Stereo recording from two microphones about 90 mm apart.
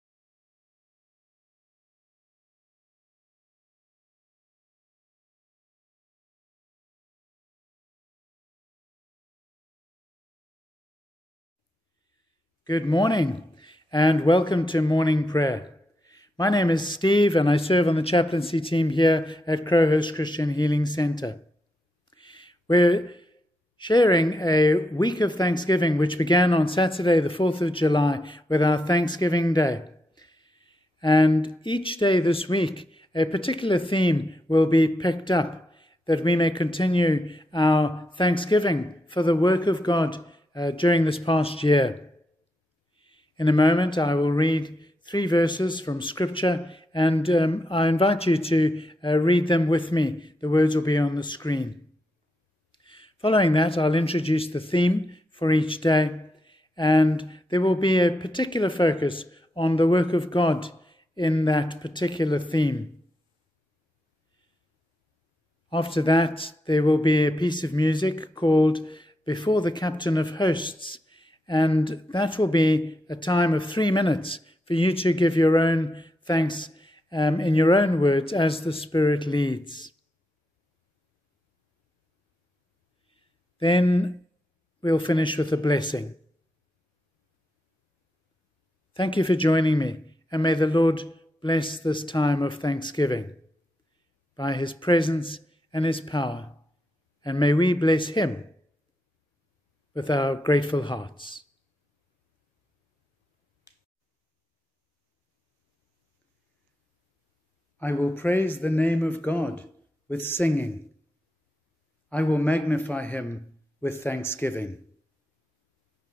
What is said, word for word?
Good morning and welcome to morning prayer. My name is Steve and I serve on the chaplaincy team here at Crowhurst Christian Healing Centre. We're sharing a week of Thanksgiving which began on Saturday the fourth of July with our Thanksgiving Day. And each day this week a particular theme will be picked up that we may continue our thanksgiving for the work of God uh, during this past year. In a moment, I will read three verses from Scripture, and um, I invite you to uh, read them with me. The words will be on the screen. Following that, I'll introduce the theme for each day, and there will be a particular focus on the work of God in that particular theme. After that, there will be a piece of music called Before the Captain of Hosts, and that will be a time of three minutes for you to give your own thanks um, in your own words as the Spirit leads. Then we'll finish with a blessing. Thank you for joining me, and may the Lord bless this time of thanksgiving by His presence and His power, and may we bless Him with our grateful hearts. I will praise the name of God with singing. I will magnify Him with thanksgiving.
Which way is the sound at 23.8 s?
55° left (ahead or behind).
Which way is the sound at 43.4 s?
65° left (ahead or behind).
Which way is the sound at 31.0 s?
60° left (ahead or behind).